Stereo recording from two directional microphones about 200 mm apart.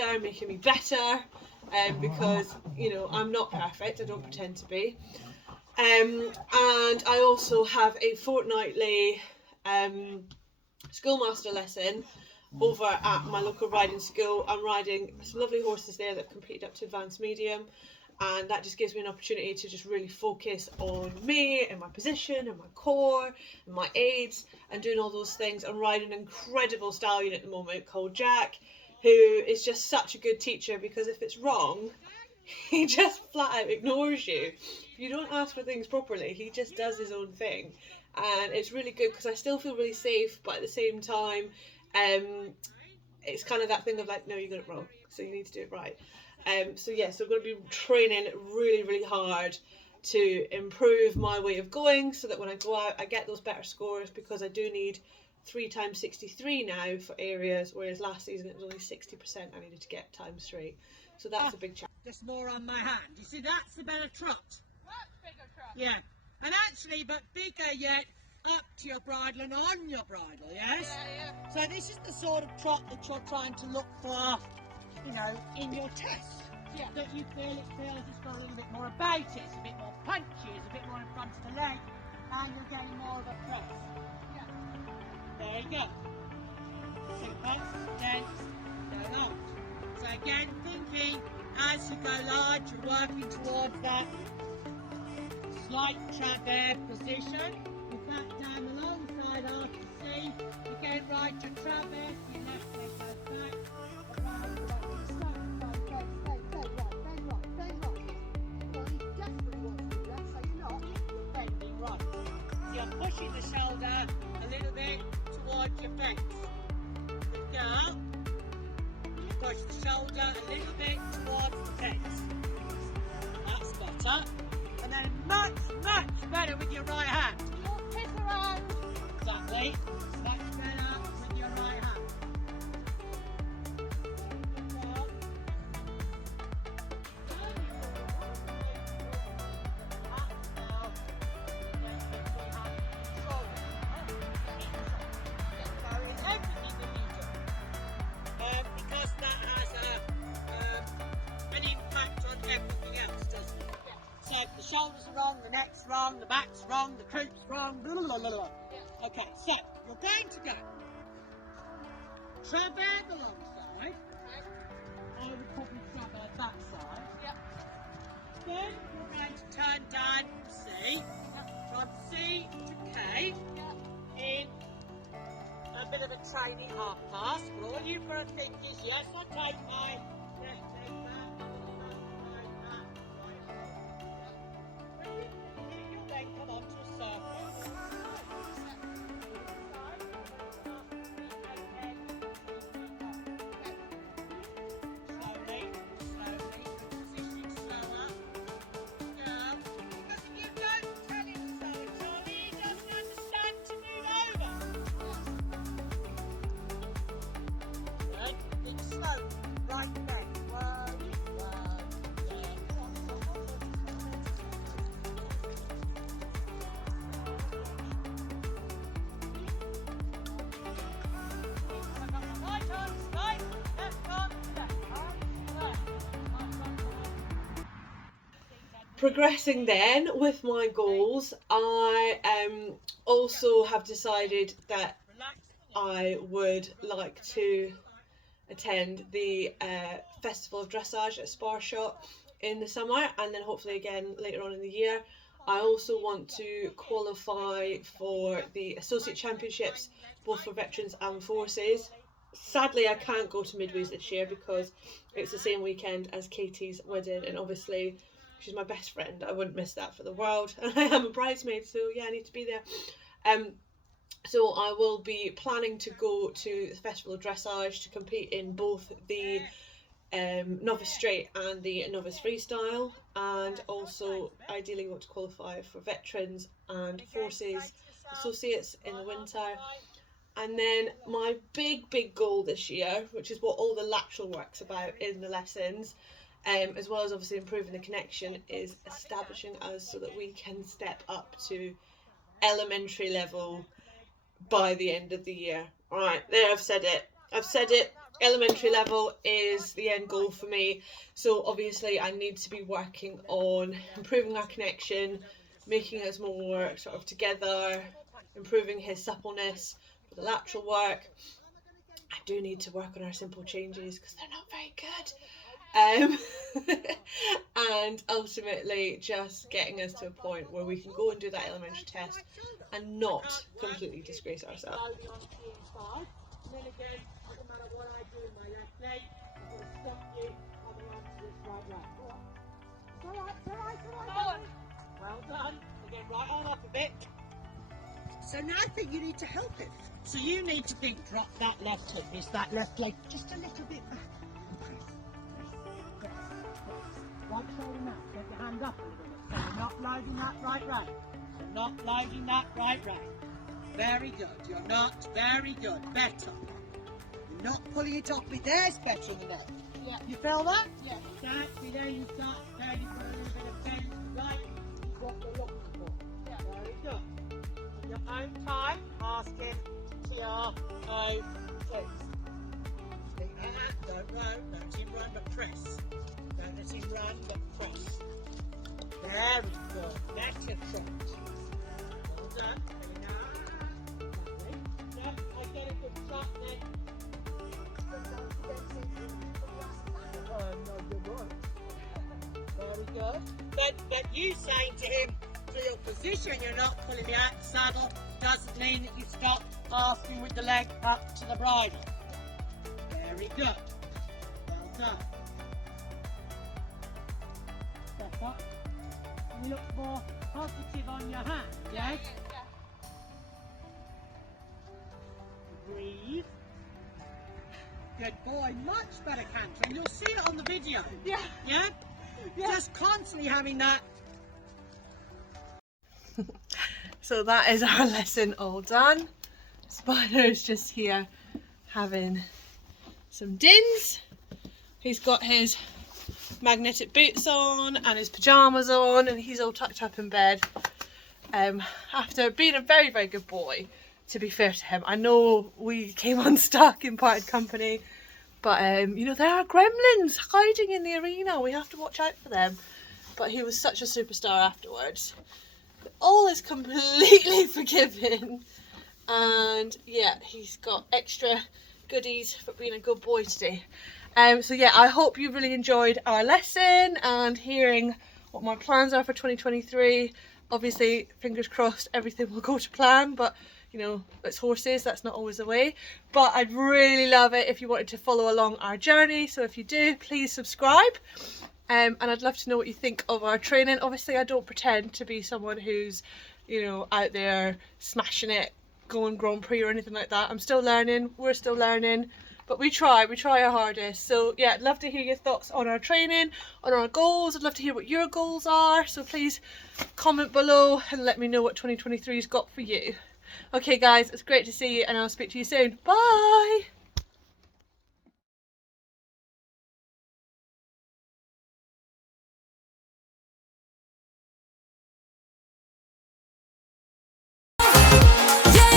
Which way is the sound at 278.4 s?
5° right (ahead or behind).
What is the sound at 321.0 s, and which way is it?
Speech, 5° right (ahead or behind).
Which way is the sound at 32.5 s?
Centre (ahead or behind).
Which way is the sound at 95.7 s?
25° left (ahead or behind).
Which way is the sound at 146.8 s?
Centre (ahead or behind).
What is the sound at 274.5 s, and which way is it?
A woman's voice, 5° right (ahead or behind).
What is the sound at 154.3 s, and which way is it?
Music, 30° right (ahead or behind).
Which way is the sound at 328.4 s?
65° left (ahead or behind).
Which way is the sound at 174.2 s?
35° right (ahead or behind).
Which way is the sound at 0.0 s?
5° right (ahead or behind).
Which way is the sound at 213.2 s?
Centre (ahead or behind).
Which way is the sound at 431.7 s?
10° left (ahead or behind).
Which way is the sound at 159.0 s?
30° left (ahead or behind).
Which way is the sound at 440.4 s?
20° right (ahead or behind).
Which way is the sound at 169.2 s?
60° right (ahead or behind).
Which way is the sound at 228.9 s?
5° right (ahead or behind).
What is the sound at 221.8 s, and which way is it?
Music, centre (ahead or behind).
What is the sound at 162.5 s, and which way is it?
Speech, 65° left (ahead or behind).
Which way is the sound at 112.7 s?
35° right (ahead or behind).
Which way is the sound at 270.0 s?
5° right (ahead or behind).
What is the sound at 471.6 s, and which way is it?
A man's voice, centre (ahead or behind).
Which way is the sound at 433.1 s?
35° left (ahead or behind).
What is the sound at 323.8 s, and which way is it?
Speech, 5° right (ahead or behind).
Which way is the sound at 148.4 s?
40° right (ahead or behind).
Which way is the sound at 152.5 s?
55° right (ahead or behind).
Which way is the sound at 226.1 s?
Centre (ahead or behind).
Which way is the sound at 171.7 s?
60° right (ahead or behind).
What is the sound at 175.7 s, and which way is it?
Speech, 20° right (ahead or behind).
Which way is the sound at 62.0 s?
50° right (ahead or behind).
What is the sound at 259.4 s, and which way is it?
Speech, 5° right (ahead or behind).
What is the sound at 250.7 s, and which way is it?
Speech, 5° right (ahead or behind).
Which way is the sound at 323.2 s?
65° right (ahead or behind).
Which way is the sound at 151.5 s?
70° right (ahead or behind).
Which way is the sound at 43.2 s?
5° right (ahead or behind).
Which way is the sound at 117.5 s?
70° right (ahead or behind).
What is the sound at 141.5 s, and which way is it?
Music, centre (ahead or behind).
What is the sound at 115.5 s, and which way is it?
Music, 65° right (ahead or behind).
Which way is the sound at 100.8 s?
60° left (ahead or behind).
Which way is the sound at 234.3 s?
5° right (ahead or behind).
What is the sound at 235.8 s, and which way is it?
Speech, 5° right (ahead or behind).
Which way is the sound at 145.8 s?
15° right (ahead or behind).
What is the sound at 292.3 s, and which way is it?
Speech, 5° right (ahead or behind).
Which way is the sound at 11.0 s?
5° right (ahead or behind).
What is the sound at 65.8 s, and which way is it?
A man's voice, 70° right (ahead or behind).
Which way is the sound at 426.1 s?
10° right (ahead or behind).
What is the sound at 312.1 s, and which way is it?
Speech, 5° right (ahead or behind).